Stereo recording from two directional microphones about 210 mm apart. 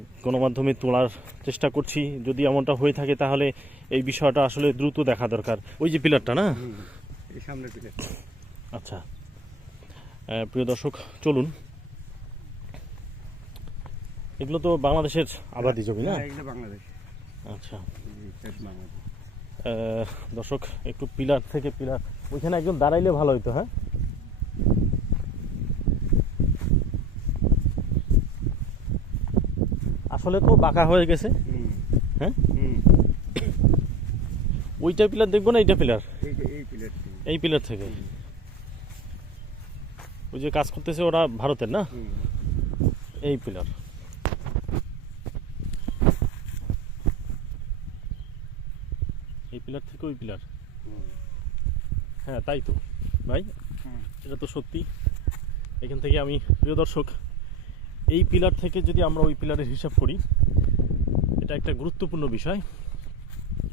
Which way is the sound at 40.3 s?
Centre (ahead or behind).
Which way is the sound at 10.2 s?
5° right (ahead or behind).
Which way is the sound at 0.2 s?
5° right (ahead or behind).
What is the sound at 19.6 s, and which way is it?
Speech, 5° right (ahead or behind).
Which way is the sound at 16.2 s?
35° right (ahead or behind).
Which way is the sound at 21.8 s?
15° left (ahead or behind).